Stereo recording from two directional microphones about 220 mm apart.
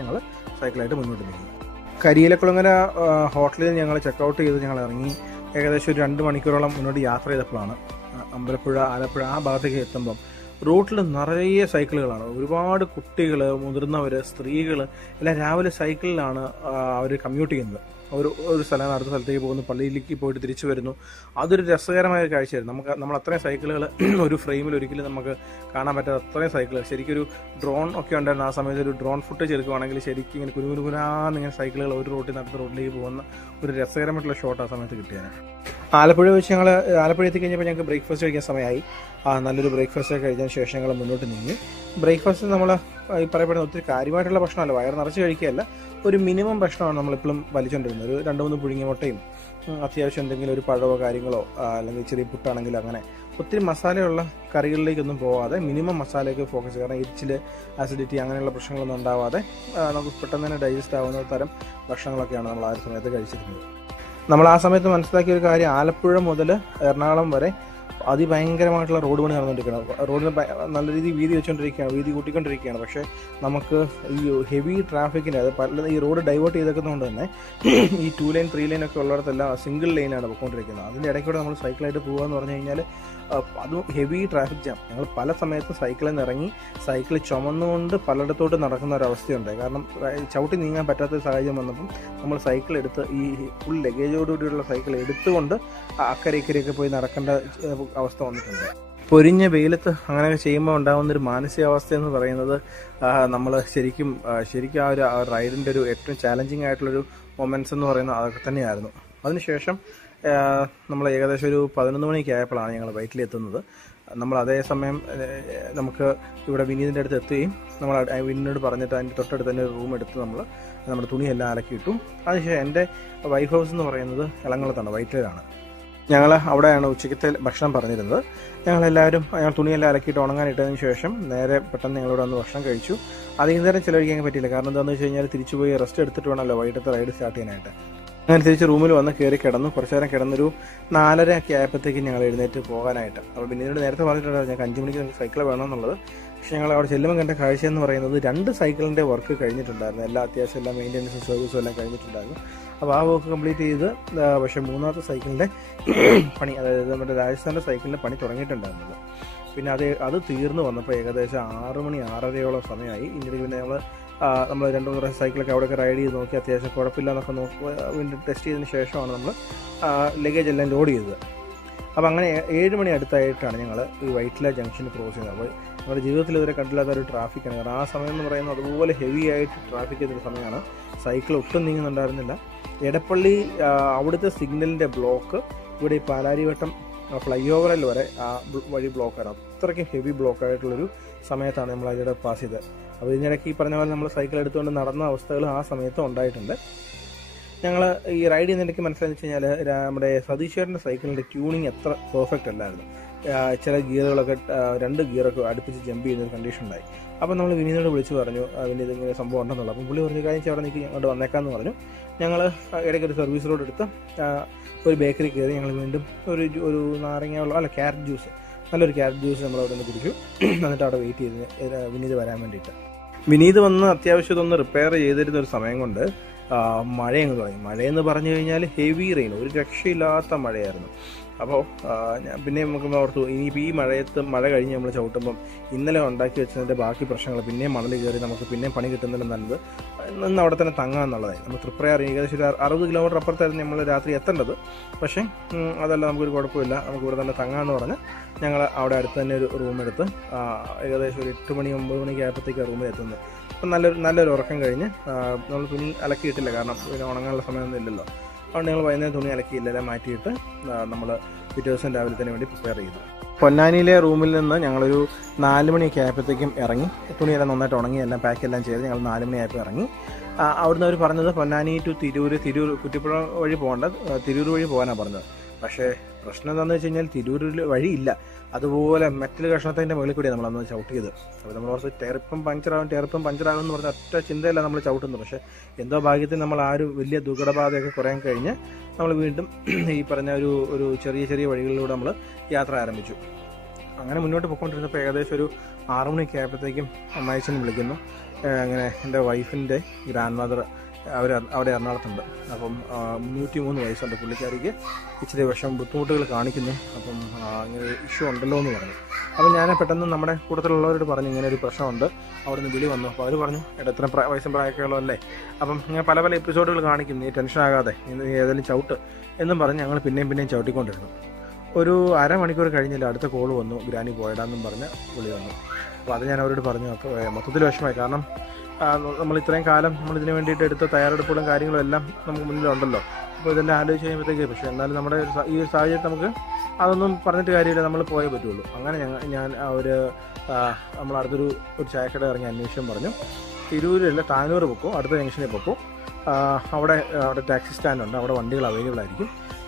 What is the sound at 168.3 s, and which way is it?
Speech, 10° left (ahead or behind).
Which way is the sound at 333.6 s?
15° left (ahead or behind).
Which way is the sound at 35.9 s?
5° left (ahead or behind).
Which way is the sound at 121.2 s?
10° left (ahead or behind).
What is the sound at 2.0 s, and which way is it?
Speech, 15° left (ahead or behind).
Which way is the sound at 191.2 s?
15° left (ahead or behind).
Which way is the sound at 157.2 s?
15° left (ahead or behind).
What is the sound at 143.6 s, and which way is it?
A man's voice, 15° left (ahead or behind).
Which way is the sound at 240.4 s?
10° left (ahead or behind).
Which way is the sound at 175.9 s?
15° left (ahead or behind).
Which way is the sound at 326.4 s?
15° left (ahead or behind).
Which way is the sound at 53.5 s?
5° left (ahead or behind).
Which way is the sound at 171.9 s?
10° left (ahead or behind).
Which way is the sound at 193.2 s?
15° left (ahead or behind).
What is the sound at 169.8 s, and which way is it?
Speech, 10° left (ahead or behind).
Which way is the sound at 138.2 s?
10° left (ahead or behind).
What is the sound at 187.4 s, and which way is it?
Speech, 10° left (ahead or behind).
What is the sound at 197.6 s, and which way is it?
Speech, 10° left (ahead or behind).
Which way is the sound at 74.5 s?
5° left (ahead or behind).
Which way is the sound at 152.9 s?
10° left (ahead or behind).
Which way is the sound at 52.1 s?
20° left (ahead or behind).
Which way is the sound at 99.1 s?
Centre (ahead or behind).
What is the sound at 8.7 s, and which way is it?
Speech, 10° left (ahead or behind).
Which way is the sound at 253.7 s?
10° left (ahead or behind).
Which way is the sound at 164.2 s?
10° left (ahead or behind).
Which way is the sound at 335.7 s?
15° left (ahead or behind).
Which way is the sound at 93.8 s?
5° left (ahead or behind).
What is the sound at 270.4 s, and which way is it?
A man's voice, centre (ahead or behind).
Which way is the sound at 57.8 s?
Centre (ahead or behind).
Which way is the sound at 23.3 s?
Centre (ahead or behind).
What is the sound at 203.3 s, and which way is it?
Speech, 10° left (ahead or behind).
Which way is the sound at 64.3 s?
Centre (ahead or behind).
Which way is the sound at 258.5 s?
5° left (ahead or behind).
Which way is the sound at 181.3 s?
15° left (ahead or behind).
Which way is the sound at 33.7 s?
10° left (ahead or behind).